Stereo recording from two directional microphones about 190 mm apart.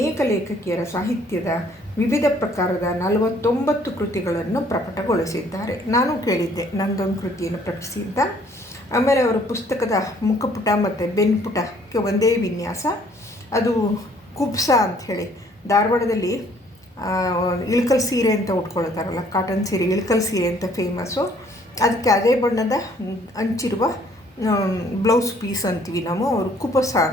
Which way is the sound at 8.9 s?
15° left (ahead or behind).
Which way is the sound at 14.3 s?
15° left (ahead or behind).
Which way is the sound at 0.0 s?
15° left (ahead or behind).